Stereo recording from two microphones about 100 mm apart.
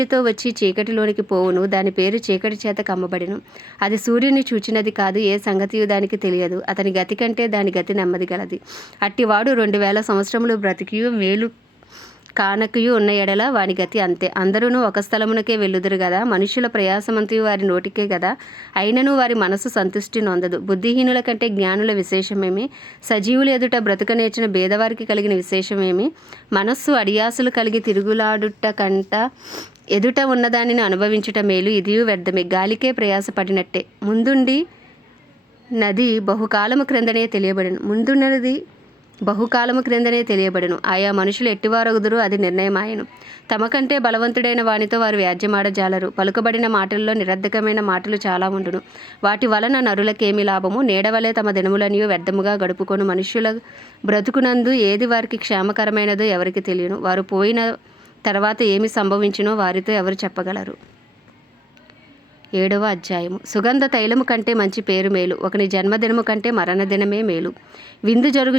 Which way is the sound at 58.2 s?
45° right (ahead or behind).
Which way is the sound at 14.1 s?
40° right (ahead or behind).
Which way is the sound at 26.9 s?
55° right (ahead or behind).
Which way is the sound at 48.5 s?
35° right (ahead or behind).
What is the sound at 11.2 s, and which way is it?
Speech, 50° right (ahead or behind).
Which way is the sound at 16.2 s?
35° right (ahead or behind).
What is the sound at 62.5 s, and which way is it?
Speech, 40° right (ahead or behind).